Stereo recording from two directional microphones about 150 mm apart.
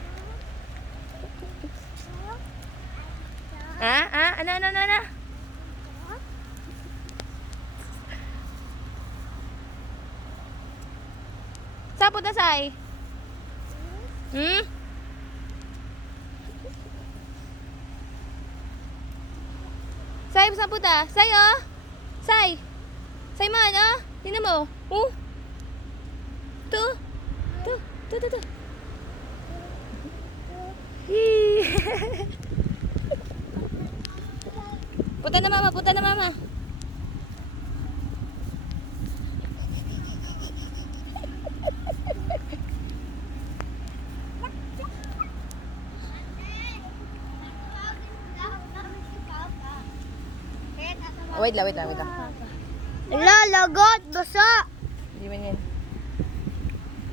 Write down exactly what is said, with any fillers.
Ah, ah, ano, ano, ano, ano? Sapot na say? Hmm? Say, sapot na? Say, oh? Say? Say man, oh? Tingnan mo. Oh? Ito? Ito, ito, ito, ito. Punta na mama, punta na mama. Wait lang, wait lang, wait lang. Lalagot, basa. Hindi man yan.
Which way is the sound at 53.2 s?
25° left (ahead or behind).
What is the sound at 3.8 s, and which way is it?
Speech, 15° left (ahead or behind).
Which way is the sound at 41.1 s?
25° left (ahead or behind).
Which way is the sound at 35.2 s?
35° left (ahead or behind).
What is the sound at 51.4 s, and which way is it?
Speech, 25° left (ahead or behind).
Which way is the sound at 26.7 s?
30° left (ahead or behind).